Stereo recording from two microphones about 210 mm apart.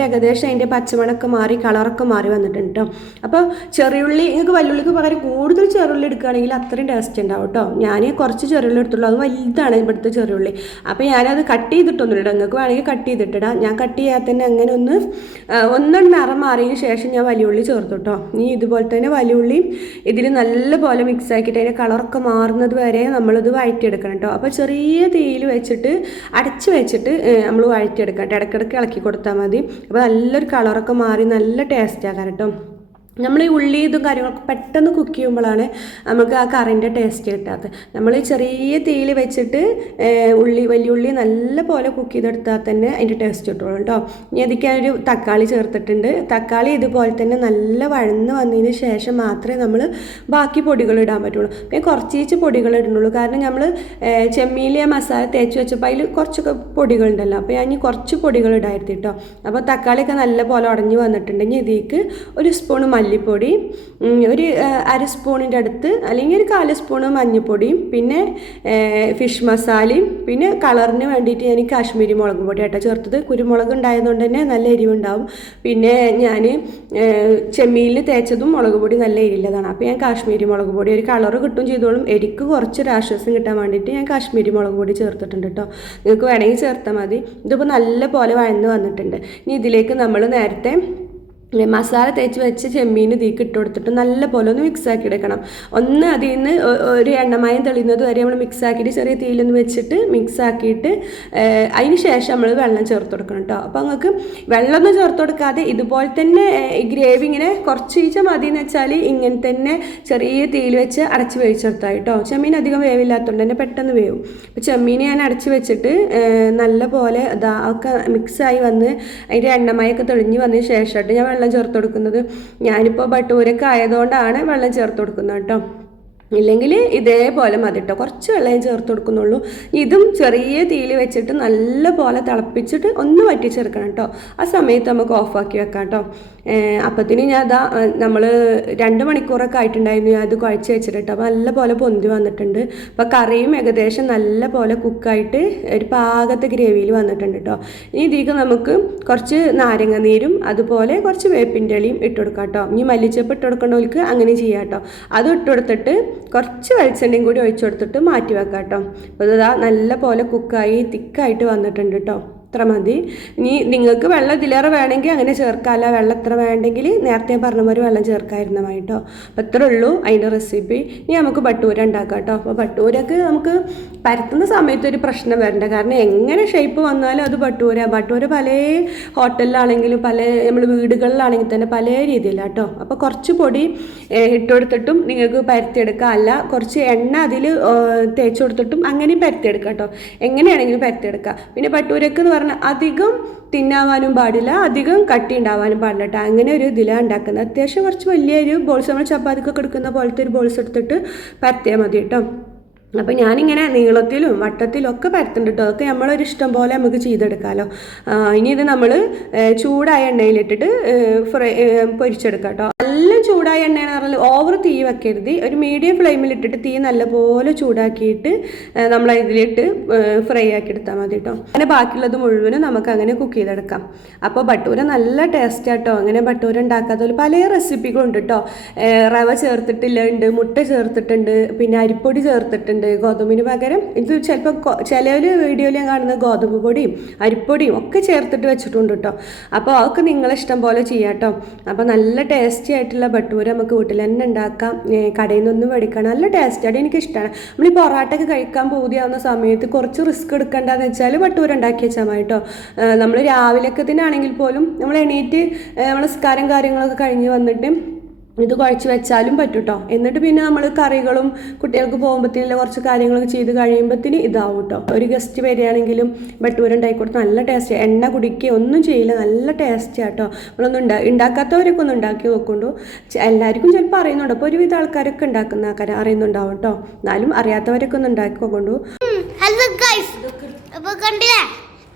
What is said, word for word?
ഏകദേശം അതിൻ്റെ പച്ചമണമൊക്കെ മാറി കളറൊക്കെ മാറി വന്നിട്ടുണ്ട് കേട്ടോ. അപ്പോൾ ചെറിയുള്ളി നിങ്ങൾക്ക് വല്ലുള്ളിക്ക് പകരം കൂടുതൽ ചെറുള്ളി എടുക്കുകയാണെങ്കിൽ അത്രയും ടേസ്റ്റ് ഉണ്ടാവും കേട്ടോ. ഞാൻ കുറച്ച് ചെറിയുള്ളി എടുത്തുള്ളൂ, അത് വലുതാണ് ഇവിടുത്തെ ചെറിയുള്ളി. അപ്പോൾ ഞാനത് കട്ട് ചെയ്തിട്ടൊന്നുമില്ല, നിങ്ങൾക്ക് വേണമെങ്കിൽ കട്ട് ചെയ്തിട്ടിടാം. ഞാൻ കട്ട് ചെയ്യാതെ തന്നെ അങ്ങനെ ഒന്ന് ഒന്നും നിറം മാറിയതിന് ശേഷം ഞാൻ വലിയ ഉള്ളി ചേർത്തു കേട്ടോ. ഇനി ഇതുപോലെ തന്നെ വലിയ ഉള്ളിയും ഇതിൽ നല്ലപോലെ മിക്സ് ആക്കിയിട്ട് അതിൻ്റെ കളറൊക്കെ മാറുന്നത് വരെ നമ്മളിത് വഴറ്റിയെടുക്കണം കേട്ടോ. അപ്പോൾ ചെറിയ തീയിൽ വെച്ചിട്ട് അടച്ച് വെച്ചിട്ട് നമ്മൾ വഴറ്റിയെടുക്കാം കേട്ടോ. ഇടയ്ക്കിടയ്ക്ക് ഇളക്കി കൊടുത്താൽ മതി. അപ്പോൾ നല്ലൊരു കളറൊക്കെ മാറി നല്ല ടേസ്റ്റ് ആക്കാം കേട്ടോ. നമ്മൾ ഈ ഉള്ളി ഇതും കാര്യങ്ങളൊക്കെ പെട്ടെന്ന് കുക്ക് ചെയ്യുമ്പോഴാണ് നമുക്ക് ആ കറിൻ്റെ ടേസ്റ്റ് കിട്ടാത്തത്. നമ്മൾ ചെറിയ തീയിൽ വെച്ചിട്ട് ഉള്ളി വലിയ ഉള്ളി നല്ല പോലെ കുക്ക് ചെയ്തെടുത്താൽ തന്നെ അതിൻ്റെ ടേസ്റ്റ് കിട്ടുള്ളൂ കേട്ടോ. ഇനി അതിലേക്കൊരു തക്കാളി ചേർത്തിട്ടുണ്ട്. തക്കാളി ഇതുപോലെ തന്നെ നല്ല വഴന്ന് വന്നതിന് ശേഷം മാത്രമേ നമ്മൾ ബാക്കി പൊടികൾ ഇടാൻ പറ്റുള്ളൂ. പിന്നെ കുറച്ചേച്ച് പൊടികൾ ഇടുന്നുള്ളൂ, കാരണം നമ്മൾ ചെമ്മീലിയ മസാല തേച്ച് വെച്ചപ്പോൾ അതിൽ കുറച്ചൊക്കെ പൊടികളുണ്ടല്ലോ. അപ്പോൾ ഞാൻ ഇനി കുറച്ച് പൊടികൾ ഇടായിരുന്നു കേട്ടോ. അപ്പോൾ തക്കാളിയൊക്കെ നല്ല പോലെ ഉടഞ്ഞ് വന്നിട്ടുണ്ട്. ഇനി ഇതിലേക്ക് ഒരു സ്പൂൺ മല്ലിപ്പൊടി, ഒരു അര സ്പൂണിൻ്റെ അടുത്ത് അല്ലെങ്കിൽ ഒരു കാല് സ്പൂണ് മഞ്ഞൾപ്പൊടിയും പിന്നെ ഫിഷ് മസാലയും പിന്നെ കളറിന് വേണ്ടിയിട്ട് ഞാൻ കാശ്മീരി മുളക് പൊടി ആയിട്ടാണ് ചേർത്തത്. കുരുമുളക് ഉണ്ടായതുകൊണ്ട് തന്നെ നല്ല എരിവുണ്ടാവും. പിന്നെ ഞാൻ ചെമ്മീനിൽ തേച്ചതും മുളക് പൊടി നല്ല എരിയുള്ളതാണ്. അപ്പോൾ ഞാൻ കാശ്മീരി മുളക് പൊടി ഒരു കളറ് കിട്ടും ചെയ്തോളും. എരിക്ക് കുറച്ച് ആശ്വാസം കിട്ടാൻ വേണ്ടിയിട്ട് ഞാൻ കാശ്മീരി മുളക് പൊടി ചേർത്തിട്ടുണ്ട് കേട്ടോ. നിങ്ങൾക്ക് വേണമെങ്കിൽ ചേർത്താൽ മതി. ഇതിപ്പോൾ നല്ല പോലെ വഴന്ന് വന്നിട്ടുണ്ട്. ഇനി ഇതിലേക്ക് നമ്മൾ നേരത്തെ മസാല തേച്ച് വെച്ച് ചെമ്മീൻ തീക്ക് ഇട്ട് കൊടുത്തിട്ട് നല്ല പോലെ ഒന്ന് മിക്സ് ആക്കി എടുക്കണം. ഒന്ന് അതിൽ നിന്ന് ഒരു എണ്ണമയം തെളിയുന്നത് വരെ നമ്മൾ മിക്സ് ആക്കിയിട്ട് ചെറിയ തീയിലൊന്ന് വെച്ചിട്ട് മിക്സ് ആക്കിയിട്ട് അതിന് ശേഷം നമ്മൾ വെള്ളം ചേർത്ത് കൊടുക്കണം കേട്ടോ. അപ്പോൾ നിങ്ങൾക്ക് വെള്ളമൊന്നും ചേർത്ത് കൊടുക്കാതെ ഇതുപോലെ തന്നെ ഈ ഗ്രേവി ഇങ്ങനെ കുറച്ച് ഈച്ച മതി എന്ന് വെച്ചാൽ ഇങ്ങനെ തന്നെ ചെറിയ തീയിൽ വെച്ച് അടച്ച് വേവിച്ചെടുത്താൽ കേട്ടോ. ചെമ്മീൻ അധികം വേവില്ലാത്തതുകൊണ്ട് തന്നെ പെട്ടെന്ന് വേവും. അപ്പോൾ ചെമ്മീൻ ഞാൻ അടച്ച് വെച്ചിട്ട് നല്ല പോലെ ഇതാ ഒക്കെ മിക്സായി വന്ന് അതിൻ്റെ എണ്ണമയൊക്കെ തെളിഞ്ഞ് വന്നതിന് ശേഷമായിട്ട് ഞാൻ വെള്ളം ചേർത്ത് കൊടുക്കുന്നത്. ഞാനിപ്പോൾ ബട്ടൂരൊക്കെ ആയതുകൊണ്ടാണ് വെള്ളം ചേർത്ത് കൊടുക്കുന്നത് കേട്ടോ. ഇല്ലെങ്കിൽ ഇതേപോലെ മതി കേട്ടോ. കുറച്ച് വെള്ളം ചേർത്ത് കൊടുക്കുന്നുള്ളൂ. ഇതും ചെറിയ തീയിൽ വെച്ചിട്ട് നല്ല പോലെ തിളപ്പിച്ചിട്ട് ഒന്ന് വറ്റിച്ചെടുക്കണം കേട്ടോ. ആ സമയത്ത് നമുക്ക് ഓഫാക്കി വെക്കാം കേട്ടോ. അപ്പത്തിന് ഞാൻ അതാ നമ്മൾ രണ്ട് മണിക്കൂറൊക്കെ ആയിട്ടുണ്ടായിരുന്നു ഞാൻ അത് കുഴച്ച് വെച്ചിട്ട്. അപ്പോൾ നല്ല പോലെ പൊന്തി വന്നിട്ടുണ്ട്. അപ്പോൾ കറിയും ഏകദേശം നല്ല പോലെ കുക്കായിട്ട് ഒരു പാകത്തെ ഗ്രേവിയിൽ വന്നിട്ടുണ്ട് കേട്ടോ. ഇനി ഇതിലേക്ക് നമുക്ക് കുറച്ച് നാരങ്ങ നീരും അതുപോലെ കുറച്ച് വേപ്പിൻ്റെ ഇലയും ഇട്ട് കൊടുക്കാം കേട്ടോ. ഇനി മല്ലിച്ചപ്പ് ഇട്ട് കൊടുക്കേണ്ടവർക്ക് അങ്ങനെ ചെയ്യാം കേട്ടോ. അത് ഇട്ട് കൊടുത്തിട്ട് കുറച്ച് വെളിച്ചെണ്ണയും കൂടി ഒഴിച്ചു കൊടുത്തിട്ട് മാറ്റി വെക്കാം കേട്ടോ. അപ്പോൾ ഇതാ നല്ല പോലെ കുക്കായി തിക്കായിട്ട് വന്നിട്ടുണ്ട് കേട്ടോ. ഇത്ര മതി. ഇനി നിങ്ങൾക്ക് വെള്ളം ഇതിലേറെ വേണമെങ്കിൽ അങ്ങനെ ചേർക്കാമല്ല. വെള്ളം എത്ര വേണ്ടെങ്കിൽ നേരത്തെ പറഞ്ഞ പോലെ വെള്ളം ചേർക്കാതിരുന്നമായി കേട്ടോ. അപ്പോൾ ഇത്രേ ഉള്ളൂ അതിൻ്റെ റെസിപ്പി. ഇനി നമുക്ക് ബട്ടൂര ഉണ്ടാക്കാം കേട്ടോ. അപ്പോൾ ബട്ടൂരക്ക് നമുക്ക് പരത്തുന്ന സമയത്ത് ഒരു പ്രശ്നം വരണ്ട, കാരണം എങ്ങനെ ഷേപ്പ് വന്നാലും അത് ബട്ടൂര. ബട്ടൂര പല ഹോട്ടലിലാണെങ്കിലും പല നമ്മൾ വീടുകളിലാണെങ്കിൽ തന്നെ പല രീതിയിലാണ് കേട്ടോ. അപ്പോൾ കുറച്ച് പൊടി ഇട്ടുകൊടുത്തിട്ടും നിങ്ങൾക്ക് പരത്തിയെടുക്കാം, അല്ല കുറച്ച് എണ്ണ അതിൽ തേച്ച് കൊടുത്തിട്ടും അങ്ങനെയും പരത്തിയെടുക്കാം കേട്ടോ. എങ്ങനെയാണെങ്കിലും പരത്തിയെടുക്കാം. പിന്നെ ബട്ടൂരക്ക് എന്ന് പറഞ്ഞാൽ അധികം തിന്നാവാനും പാടില്ല, അധികം കട്ടി ഉണ്ടാവാനും പാടില്ല കേട്ടോ. അങ്ങനെ ഒരു ഇതിലാണ് ഉണ്ടാക്കുന്നത്. അത്യാവശ്യം കുറച്ച് വലിയൊരു ബോൾസ് നമ്മൾ ചപ്പാത്തിക്കൊക്കെ എടുക്കുന്ന പോലത്തെ ഒരു ബോൾസ് എടുത്തിട്ട് പരത്തിയാൽ മതി കേട്ടോ. അപ്പോൾ ഞാനിങ്ങനെ നീളത്തിലും വട്ടത്തിലും ഒക്കെ പരത്തുന്നുണ്ട് കേട്ടോ. അതൊക്കെ നമ്മളൊരു ഇഷ്ടം പോലെ നമുക്ക് ചെയ്തെടുക്കാമല്ലോ. ഇനി ഇത് നമ്മൾ ചൂടായ എണ്ണയിലിട്ടിട്ട് ഫ്രൈ പൊരിച്ചെടുക്കാം കേട്ടോ. നല്ല ചൂടായ എണ്ണയെന്ന് പറഞ്ഞാൽ ഓവർ തീ വെക്കരുത്. ഒരു മീഡിയം ഫ്ലെയിമിലിട്ടിട്ട് തീ നല്ലപോലെ ചൂടാക്കിയിട്ട് നമ്മൾ ഇതിലിട്ട് ഫ്രൈ ആക്കി എടുത്താൽ മതി കേട്ടോ. അങ്ങനെ ബാക്കിയുള്ളത് മുഴുവനും നമുക്ക് അങ്ങനെ കുക്ക് ചെയ്തെടുക്കാം. അപ്പോൾ ബട്ടൂര നല്ല ടേസ്റ്റ് കേട്ടോ. അങ്ങനെ ബട്ടൂര ഉണ്ടാക്കാത്തതുപോലെ പല റെസിപ്പികളുണ്ട് കേട്ടോ. റവ ചേർത്തിട്ടില്ലുണ്ട്, മുട്ട ചേർത്തിട്ടുണ്ട്, പിന്നെ അരിപ്പൊടി ചേർത്തിട്ടുണ്ട്, ഗോതമ്പിന് പകരം. ഇത് ചിലപ്പോൾ ചില വീഡിയോയിൽ ഞാൻ കാണുന്ന ഗോതമ്പ് പൊടിയും അരിപ്പൊടിയും ഒക്കെ ചേർത്തിട്ട് വെച്ചിട്ടുണ്ട് കേട്ടോ. അപ്പോൾ അതൊക്കെ നിങ്ങളെ ഇഷ്ടം പോലെ ചെയ്യാം കേട്ടോ. അപ്പോൾ നല്ല ടേസ്റ്റി ആയിട്ടുള്ള ബട്ടൂര നമുക്ക് വീട്ടിൽ തന്നെ ഉണ്ടാക്കാം. കടയിൽ നിന്നൊന്നും മേടിക്കണം. നല്ല ടേസ്റ്റായിട്ട് എനിക്കിഷ്ടമാണ്. നമ്മൾ ഈ പൊറാട്ടൊക്കെ കഴിക്കാൻ പൂതിയാവുന്ന സമയത്ത് കുറച്ച് റിസ്ക് എടുക്കേണ്ടതെന്ന് വെച്ചാൽ ബട്ടൂര ഉണ്ടാക്കി വെച്ചാൽ മതി കേട്ടോ. നമ്മൾ രാവിലെക്കത്തിനാണെങ്കിൽ പോലും നമ്മൾ എണീറ്റ് നമ്മൾ നിസ്കാരം കാര്യങ്ങളൊക്കെ കഴിഞ്ഞ് വന്നിട്ട് ഇത് കുഴച്ച് വെച്ചാലും പറ്റും കേട്ടോ. എന്നിട്ട് പിന്നെ നമ്മൾ കറികളും കുട്ടികൾക്ക് പോകുമ്പോഴത്തേനുള്ള കുറച്ച് കാര്യങ്ങളൊക്കെ ചെയ്ത് കഴിയുമ്പോഴത്തേന് ഇതാവും കേട്ടോ. ഒരു ഗസ്റ്റ് വരികയാണെങ്കിലും ബട്ടൂര ഉണ്ടാക്കി കൊടുത്ത് നല്ല ടേസ്റ്റ്. എണ്ണ കുടിക്കുക ഒന്നും ചെയ്യില്ല, നല്ല ടേസ്റ്റ് കേട്ടോ. നമ്മളൊന്നും ഉണ്ടാ ഉണ്ടാക്കാത്തവരൊക്കെ ഒന്ന് ഉണ്ടാക്കി നോക്കുള്ളൂ. എല്ലാവർക്കും ചിലപ്പോൾ അറിയുന്നുണ്ട്. അപ്പോൾ ഒരുവിധ ആൾക്കാരൊക്കെ ഉണ്ടാക്കുന്ന ആൾക്കാർ അറിയുന്നുണ്ടാവും കേട്ടോ. എന്നാലും അറിയാത്തവരൊക്കെ ഒന്ന് ഉണ്ടാക്കി നോക്കുള്ളൂ. അപ്പോൾ കണ്ടില്ലേ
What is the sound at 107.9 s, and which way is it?
A woman's voice, 55° left (ahead or behind).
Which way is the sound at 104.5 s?
5° left (ahead or behind).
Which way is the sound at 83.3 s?
Centre (ahead or behind).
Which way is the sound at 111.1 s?
50° left (ahead or behind).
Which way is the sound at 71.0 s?
Centre (ahead or behind).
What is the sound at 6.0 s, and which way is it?
A woman's voice, 5° left (ahead or behind).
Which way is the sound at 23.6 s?
Centre (ahead or behind).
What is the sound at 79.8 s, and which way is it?
A woman's voice, centre (ahead or behind).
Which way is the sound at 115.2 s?
Centre (ahead or behind).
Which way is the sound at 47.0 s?
Centre (ahead or behind).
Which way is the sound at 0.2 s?
5° left (ahead or behind).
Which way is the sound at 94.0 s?
Centre (ahead or behind).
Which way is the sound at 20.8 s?
Centre (ahead or behind).